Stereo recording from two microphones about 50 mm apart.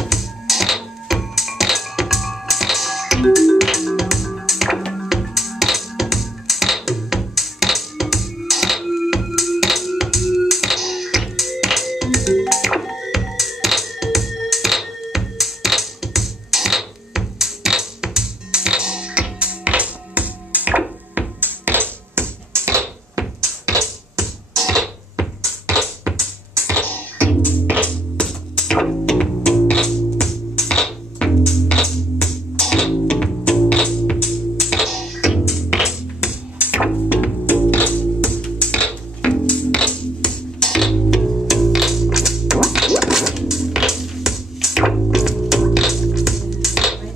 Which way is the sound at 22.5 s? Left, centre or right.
Right.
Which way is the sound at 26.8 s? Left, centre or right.
Left.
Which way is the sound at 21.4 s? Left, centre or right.
Right.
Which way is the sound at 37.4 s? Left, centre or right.
Left.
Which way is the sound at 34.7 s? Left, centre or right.
Centre.